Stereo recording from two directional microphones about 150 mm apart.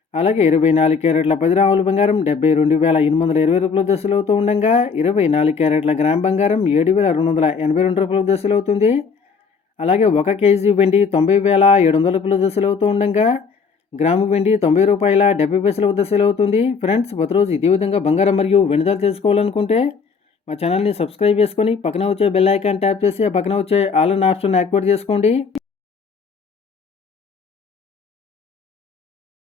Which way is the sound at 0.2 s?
45° left (ahead or behind).